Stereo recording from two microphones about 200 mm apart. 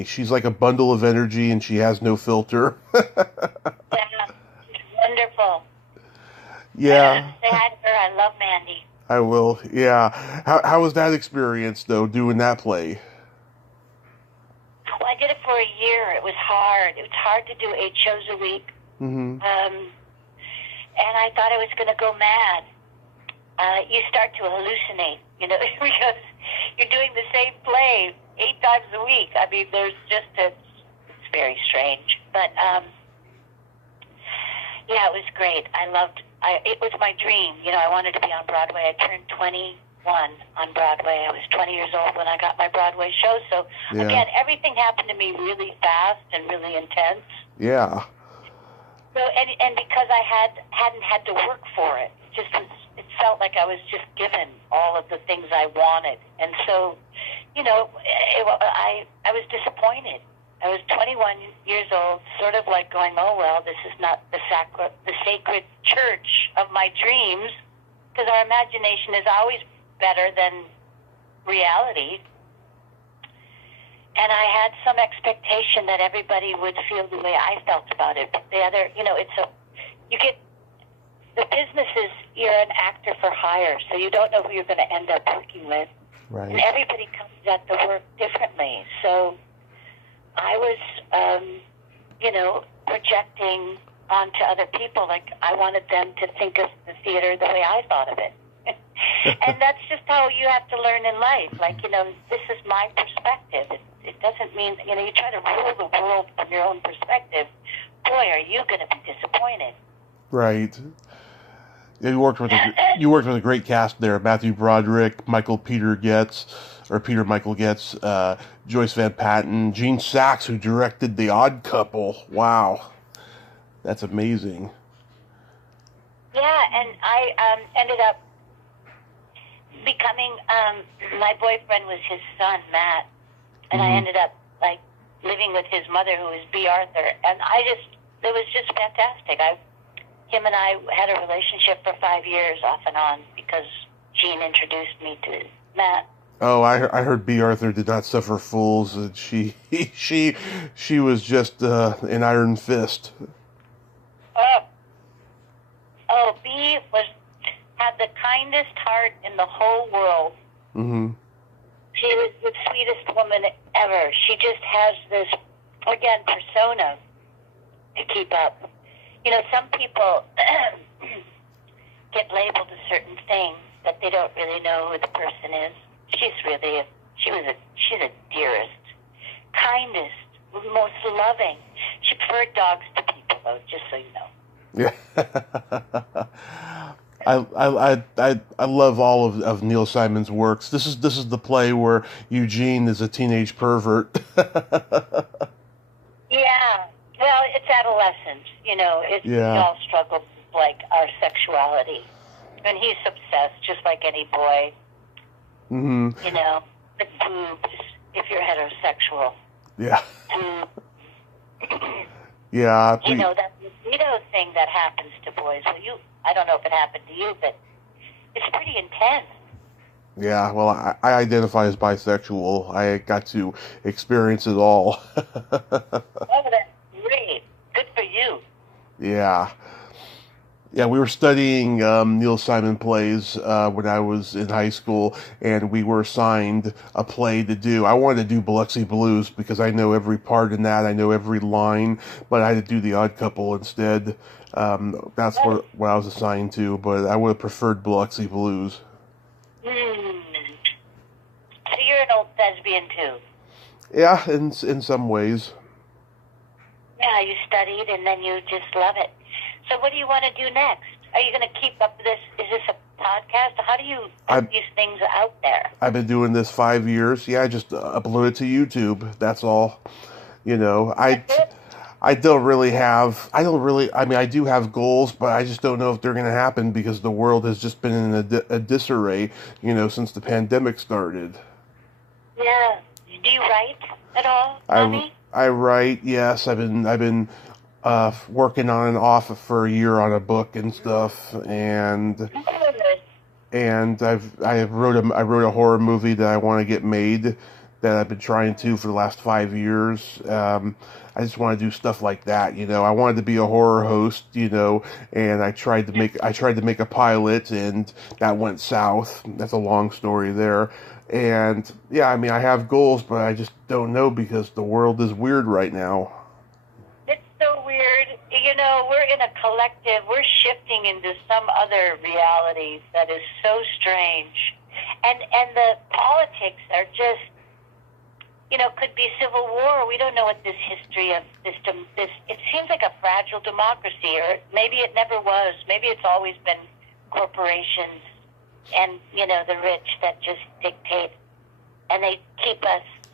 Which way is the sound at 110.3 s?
5° left (ahead or behind).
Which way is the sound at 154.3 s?
25° right (ahead or behind).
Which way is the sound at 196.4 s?
30° right (ahead or behind).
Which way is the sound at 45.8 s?
25° right (ahead or behind).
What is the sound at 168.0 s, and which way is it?
Speech, 25° right (ahead or behind).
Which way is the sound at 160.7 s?
Centre (ahead or behind).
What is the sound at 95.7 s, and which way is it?
Speech, 75° right (ahead or behind).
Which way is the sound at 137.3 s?
25° right (ahead or behind).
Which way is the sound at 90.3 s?
30° right (ahead or behind).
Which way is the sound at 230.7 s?
Centre (ahead or behind).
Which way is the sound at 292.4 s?
30° right (ahead or behind).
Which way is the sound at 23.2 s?
25° right (ahead or behind).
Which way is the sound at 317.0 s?
25° right (ahead or behind).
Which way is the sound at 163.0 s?
30° right (ahead or behind).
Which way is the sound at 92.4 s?
25° right (ahead or behind).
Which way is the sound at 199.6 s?
30° right (ahead or behind).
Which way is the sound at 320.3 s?
25° right (ahead or behind).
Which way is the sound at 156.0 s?
25° right (ahead or behind).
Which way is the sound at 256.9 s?
25° right (ahead or behind).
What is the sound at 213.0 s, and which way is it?
Speech, 25° right (ahead or behind).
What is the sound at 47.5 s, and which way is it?
Speech, 5° left (ahead or behind).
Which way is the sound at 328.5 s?
25° right (ahead or behind).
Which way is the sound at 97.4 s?
25° right (ahead or behind).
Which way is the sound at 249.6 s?
25° right (ahead or behind).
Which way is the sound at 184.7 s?
5° left (ahead or behind).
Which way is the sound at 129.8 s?
25° right (ahead or behind).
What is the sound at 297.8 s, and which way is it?
Speech, 5° left (ahead or behind).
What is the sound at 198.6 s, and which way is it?
Speech, 30° right (ahead or behind).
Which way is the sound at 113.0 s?
Centre (ahead or behind).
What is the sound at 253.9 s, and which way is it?
Speech, 5° left (ahead or behind).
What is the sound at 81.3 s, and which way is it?
Speech, 30° right (ahead or behind).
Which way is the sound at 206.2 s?
25° right (ahead or behind).